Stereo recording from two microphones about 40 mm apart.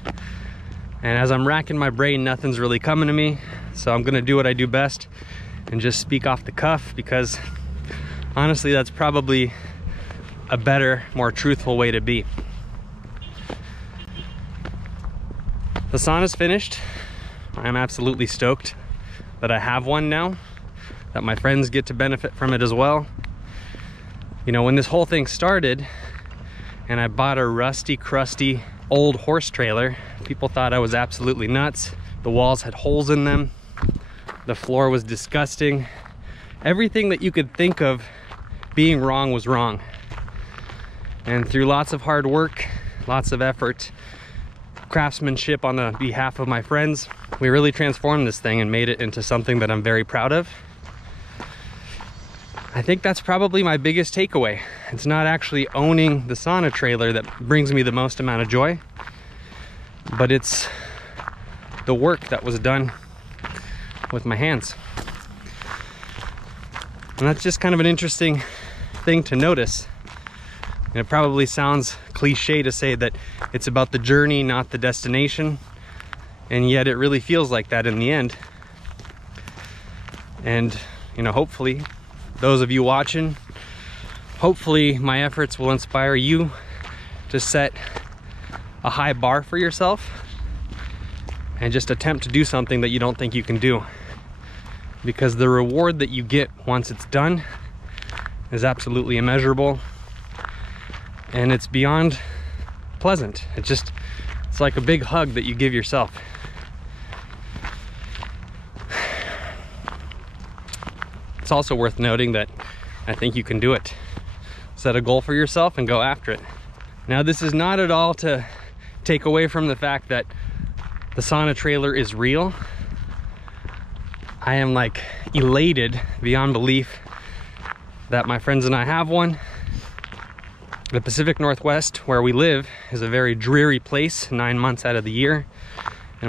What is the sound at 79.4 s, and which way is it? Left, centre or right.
Walk, centre.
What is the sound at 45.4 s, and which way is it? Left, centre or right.
Speech, left.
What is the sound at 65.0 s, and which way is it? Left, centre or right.
Walk, centre.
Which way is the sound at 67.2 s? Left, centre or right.
Centre.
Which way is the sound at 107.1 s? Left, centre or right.
Left.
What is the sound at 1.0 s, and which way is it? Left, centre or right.
Speech, left.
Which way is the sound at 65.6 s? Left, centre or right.
Centre.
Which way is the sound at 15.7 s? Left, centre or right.
Left.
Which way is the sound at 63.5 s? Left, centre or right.
Left.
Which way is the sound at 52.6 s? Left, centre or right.
Centre.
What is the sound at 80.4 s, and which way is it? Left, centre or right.
Speech, centre.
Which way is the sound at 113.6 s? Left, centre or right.
Left.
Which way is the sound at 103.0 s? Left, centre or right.
Left.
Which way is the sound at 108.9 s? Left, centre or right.
Left.